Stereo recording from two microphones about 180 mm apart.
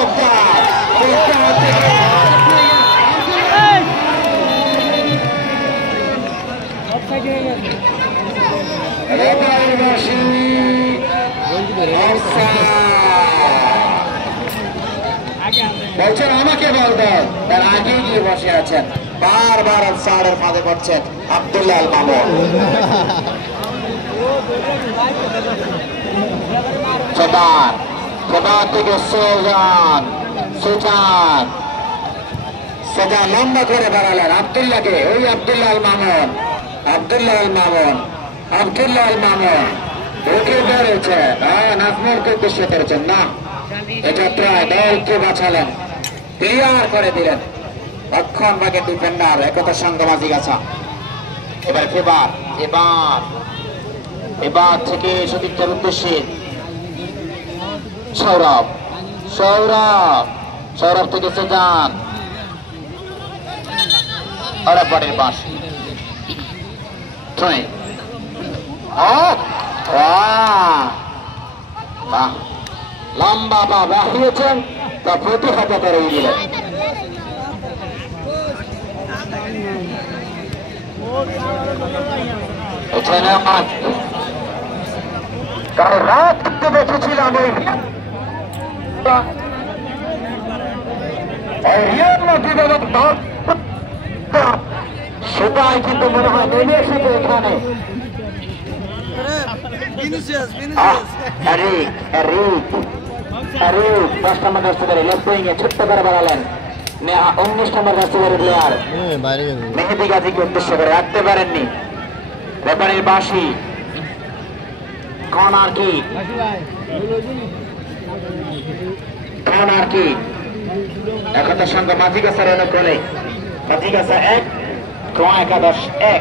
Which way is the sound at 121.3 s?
75° right (ahead or behind).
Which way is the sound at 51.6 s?
45° right (ahead or behind).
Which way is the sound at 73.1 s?
30° right (ahead or behind).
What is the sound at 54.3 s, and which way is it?
A man's voice, 35° right (ahead or behind).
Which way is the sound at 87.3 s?
Centre (ahead or behind).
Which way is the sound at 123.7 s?
50° right (ahead or behind).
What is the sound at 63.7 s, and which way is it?
Vehicle, 10° right (ahead or behind).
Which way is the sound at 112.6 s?
15° right (ahead or behind).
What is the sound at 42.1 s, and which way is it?
A man's voice, 80° right.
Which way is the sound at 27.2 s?
35° right (ahead or behind).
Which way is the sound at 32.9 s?
45° right (ahead or behind).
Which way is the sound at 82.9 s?
15° right (ahead or behind).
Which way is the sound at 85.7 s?
5° left (ahead or behind).